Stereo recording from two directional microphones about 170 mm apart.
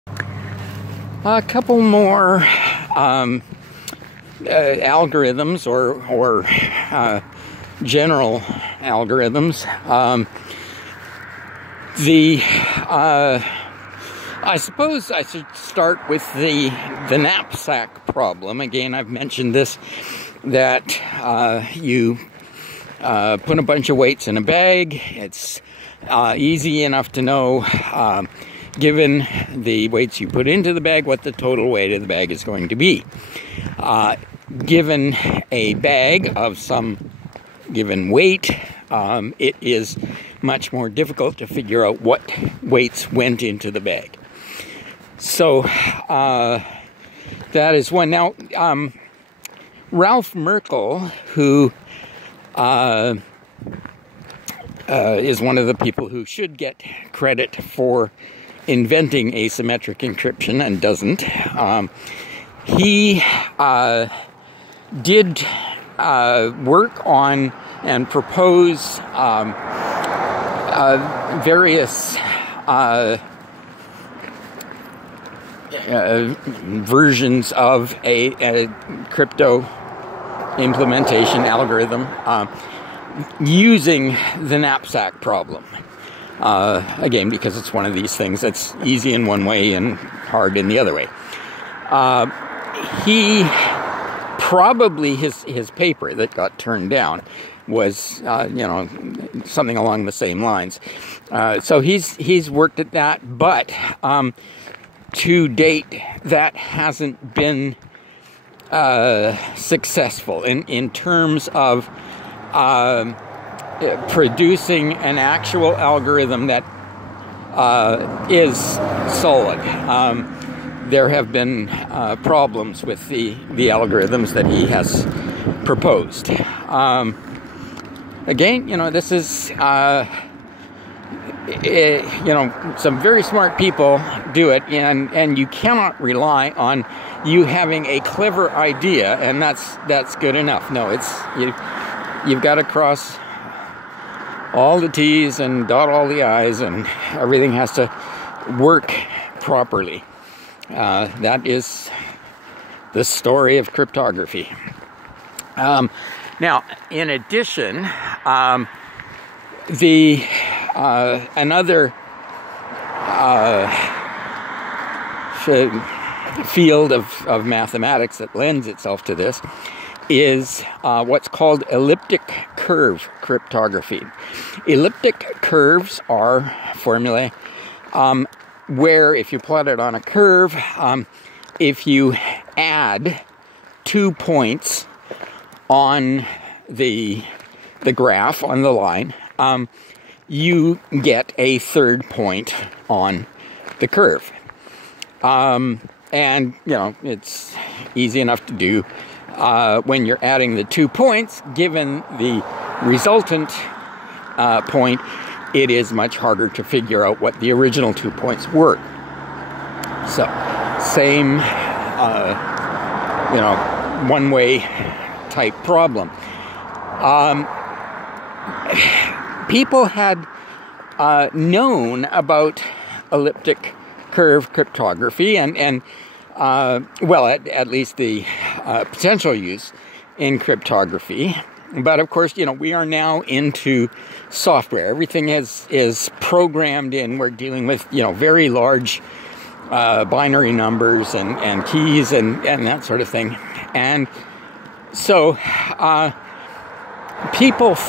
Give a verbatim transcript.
A couple more um, uh, algorithms or, or uh, general algorithms. Um, the uh, I suppose I should start with the the knapsack problem. Again, I've mentioned this, that uh, you uh, put a bunch of weights in a bag. It's uh, easy enough to know, uh, given the weights you put into the bag, what the total weight of the bag is going to be. Uh, given a bag of some given weight, um, it is much more difficult to figure out what weights went into the bag. So, uh, that is one. Now, um, Ralph Merkle, who uh, uh, is one of the people who should get credit for inventing asymmetric encryption and doesn't, um, he uh, did uh, work on and propose um, uh, various uh, uh, versions of a, a crypto implementation algorithm uh, using the knapsack problem. Uh, again, because it's one of these things that's easy in one way and hard in the other way. Uh, he probably, his, his paper that got turned down was, uh, you know, something along the same lines. Uh, so he's, he's worked at that, but um, to date, that hasn't been uh, successful in, in terms of uh, producing an actual algorithm that uh, is solid. Um, there have been uh, problems with the, the algorithms that he has proposed. Um, again, you know, this is, uh, it, you know, some very smart people do it, and, and you cannot rely on you having a clever idea, and that's, that's good enough. No, it's, you, you've got to cross all the T's and dot all the I's, and everything has to work properly. Uh, that is the story of cryptography. Um, now, in addition, um, the uh, another uh, field of, of mathematics that lends itself to this is uh, what's called elliptic curve cryptography. Elliptic curves are formulae um, where, if you plot it on a curve, um, if you add two points on the, the graph, on the line, um, you get a third point on the curve. Um, and, you know, it's easy enough to do. Uh, when you're adding the two points, given the resultant uh, point, it is much harder to figure out what the original two points were. So, same, uh, you know, one-way type problem. Um, people had uh, known about elliptic curve cryptography and, and Uh, well, at, at least the uh, potential use in cryptography. But of course, you know, we are now into software. Everything is, is programmed in. We're dealing with, you know, very large uh, binary numbers and, and keys and, and that sort of thing. And so, uh, people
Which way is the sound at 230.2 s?
50° left (ahead or behind).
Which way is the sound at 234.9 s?
55° left (ahead or behind).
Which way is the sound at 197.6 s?
45° left (ahead or behind).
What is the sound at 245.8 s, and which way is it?
Speech, 55° left (ahead or behind).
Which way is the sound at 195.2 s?
45° left (ahead or behind).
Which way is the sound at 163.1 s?
40° left (ahead or behind).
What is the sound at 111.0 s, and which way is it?
Speech, 55° left (ahead or behind).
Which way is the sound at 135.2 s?
45° left (ahead or behind).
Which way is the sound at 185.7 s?
50° left (ahead or behind).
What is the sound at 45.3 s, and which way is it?
Speech, 45° left (ahead or behind).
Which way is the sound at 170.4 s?
35° left (ahead or behind).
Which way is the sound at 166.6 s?
45° left (ahead or behind).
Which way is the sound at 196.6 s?
25° left (ahead or behind).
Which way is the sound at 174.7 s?
65° left (ahead or behind).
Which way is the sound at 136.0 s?
30° left (ahead or behind).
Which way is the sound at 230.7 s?
35° left (ahead or behind).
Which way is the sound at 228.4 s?
40° left (ahead or behind).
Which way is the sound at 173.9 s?
45° left (ahead or behind).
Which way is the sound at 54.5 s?
40° left (ahead or behind).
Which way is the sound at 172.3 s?
35° left (ahead or behind).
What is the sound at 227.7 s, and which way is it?
Speech, 60° left (ahead or behind).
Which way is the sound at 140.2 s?
45° left (ahead or behind).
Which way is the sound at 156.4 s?
Centre (ahead or behind).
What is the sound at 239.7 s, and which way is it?
Speech, 50° left (ahead or behind).